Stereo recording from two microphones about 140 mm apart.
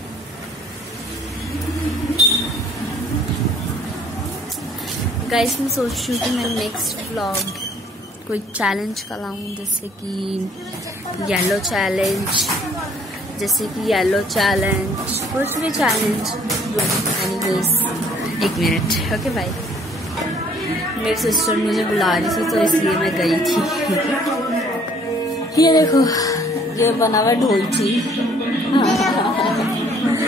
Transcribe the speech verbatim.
Guys मैं सोच रही हूँ कि मैं नेक्स्ट व्लॉग कोई चैलेंज का लाऊं, जैसे कि येलो चैलेंज, जैसे कि येलो चैलेंज, कुछ भी चैलेंज। एनीवेज एक मिनट, ओके बाय। मेरी सिस्टर मुझे बुला रही थी तो इसलिए मैं गई थी। ये देखो ये बना हुआ ढोलची।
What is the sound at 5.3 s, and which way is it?
A woman's voice, centre (ahead or behind).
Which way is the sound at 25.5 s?
25° left (ahead or behind).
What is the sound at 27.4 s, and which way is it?
A woman's voice, centre (ahead or behind).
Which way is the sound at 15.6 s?
Centre (ahead or behind).